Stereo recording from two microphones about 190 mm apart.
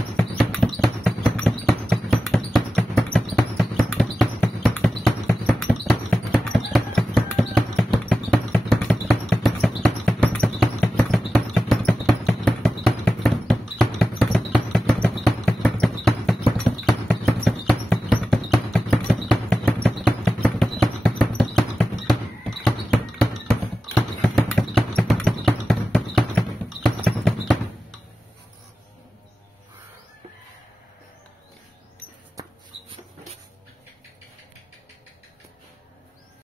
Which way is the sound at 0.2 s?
5° left (ahead or behind).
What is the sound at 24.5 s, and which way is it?
Clip-clop, centre (ahead or behind).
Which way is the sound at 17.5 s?
Centre (ahead or behind).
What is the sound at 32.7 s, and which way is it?
Mouse, 25° left (ahead or behind).